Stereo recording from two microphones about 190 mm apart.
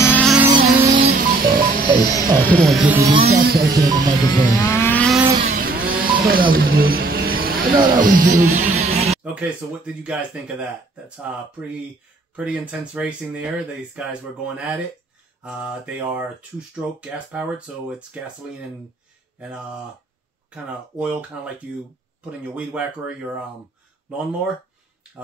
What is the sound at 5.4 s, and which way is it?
Vehicle, 50° right (ahead or behind).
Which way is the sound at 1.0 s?
50° right (ahead or behind).